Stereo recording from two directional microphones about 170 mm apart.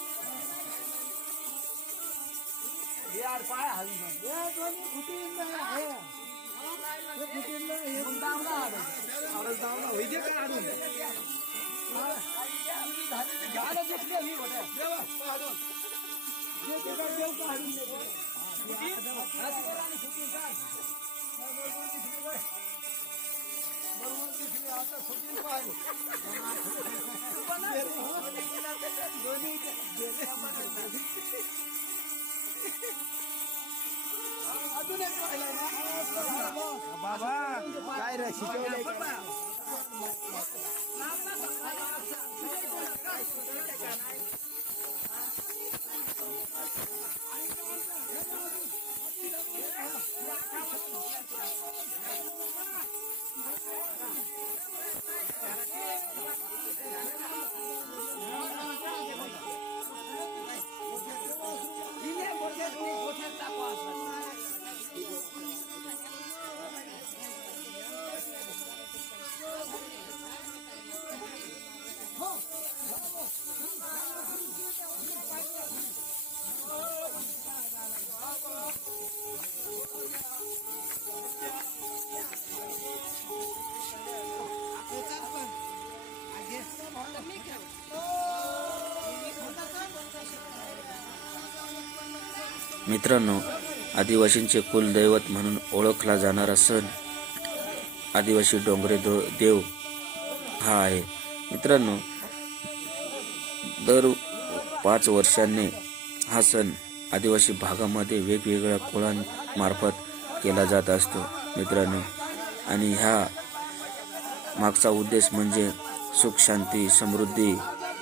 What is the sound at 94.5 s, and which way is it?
Speech, 20° right (ahead or behind).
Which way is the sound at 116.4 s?
20° right (ahead or behind).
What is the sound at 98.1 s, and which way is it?
Speech, 20° right (ahead or behind).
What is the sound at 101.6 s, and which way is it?
Speech, 15° right (ahead or behind).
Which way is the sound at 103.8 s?
20° right (ahead or behind).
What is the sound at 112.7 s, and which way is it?
Speech, 20° right (ahead or behind).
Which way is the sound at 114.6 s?
25° right (ahead or behind).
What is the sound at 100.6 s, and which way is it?
Speech, 30° right (ahead or behind).